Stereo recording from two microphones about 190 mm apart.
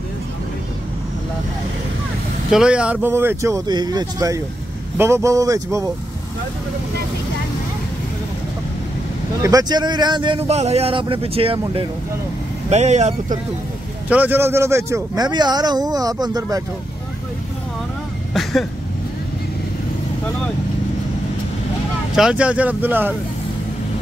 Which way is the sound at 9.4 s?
20° right (ahead or behind).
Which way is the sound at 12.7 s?
35° right (ahead or behind).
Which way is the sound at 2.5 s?
5° right (ahead or behind).